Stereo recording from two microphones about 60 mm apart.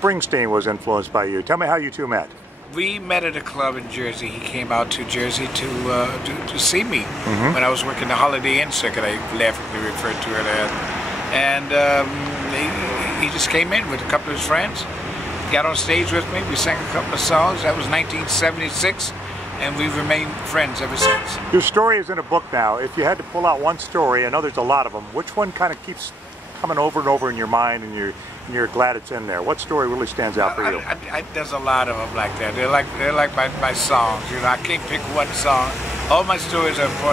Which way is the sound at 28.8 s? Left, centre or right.
Right.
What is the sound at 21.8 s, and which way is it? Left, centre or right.
Speech, right.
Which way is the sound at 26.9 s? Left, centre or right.
Right.